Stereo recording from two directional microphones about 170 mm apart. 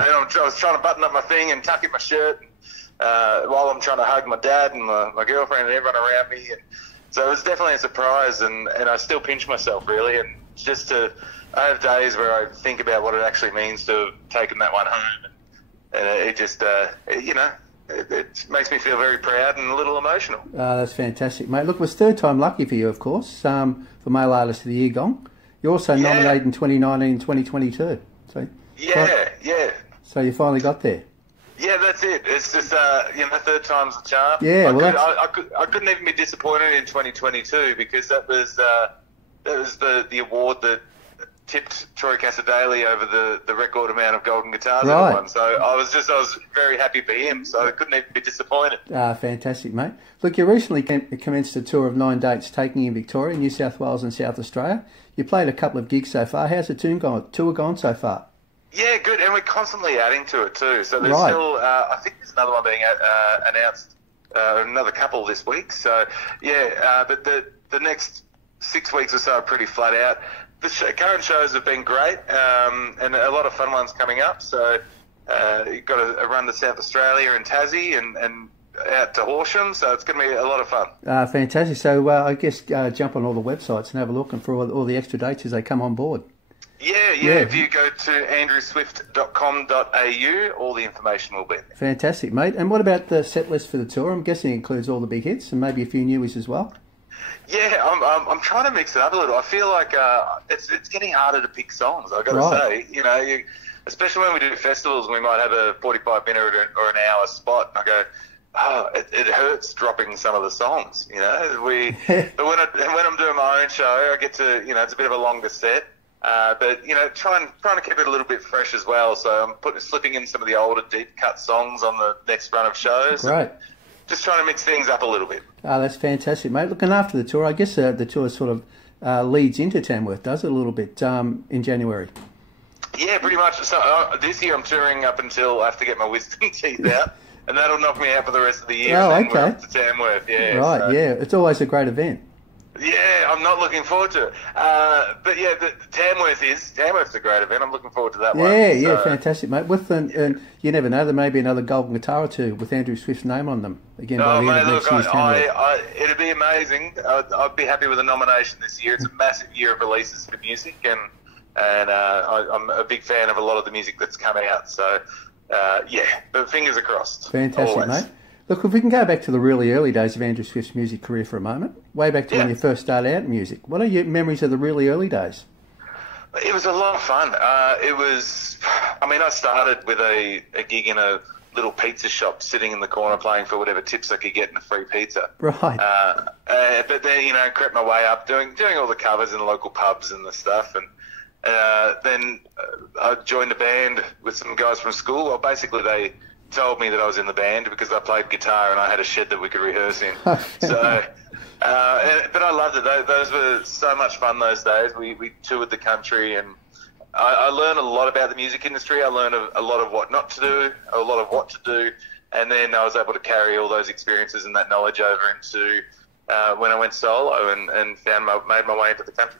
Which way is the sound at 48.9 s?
30° right (ahead or behind).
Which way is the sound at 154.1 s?
40° right (ahead or behind).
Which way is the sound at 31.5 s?
40° right (ahead or behind).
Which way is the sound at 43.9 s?
40° right (ahead or behind).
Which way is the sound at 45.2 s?
40° right (ahead or behind).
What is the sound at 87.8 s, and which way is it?
A man's voice, 40° right (ahead or behind).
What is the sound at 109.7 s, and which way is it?
A man's voice, 40° right (ahead or behind).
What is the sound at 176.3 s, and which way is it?
A man's voice, 40° right (ahead or behind).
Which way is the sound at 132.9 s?
45° right (ahead or behind).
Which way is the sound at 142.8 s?
40° right (ahead or behind).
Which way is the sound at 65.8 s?
40° right (ahead or behind).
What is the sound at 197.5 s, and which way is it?
A man's voice, 40° right (ahead or behind).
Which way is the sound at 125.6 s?
30° right (ahead or behind).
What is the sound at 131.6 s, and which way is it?
Speech, 25° right (ahead or behind).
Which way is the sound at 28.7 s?
45° right (ahead or behind).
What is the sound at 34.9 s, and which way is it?
A man's voice, 45° right (ahead or behind).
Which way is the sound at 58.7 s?
40° right (ahead or behind).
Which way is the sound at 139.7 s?
40° right (ahead or behind).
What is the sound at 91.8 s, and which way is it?
Speech, 20° right (ahead or behind).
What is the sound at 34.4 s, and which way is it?
Speech, 25° right (ahead or behind).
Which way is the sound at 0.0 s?
40° right (ahead or behind).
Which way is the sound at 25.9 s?
40° right (ahead or behind).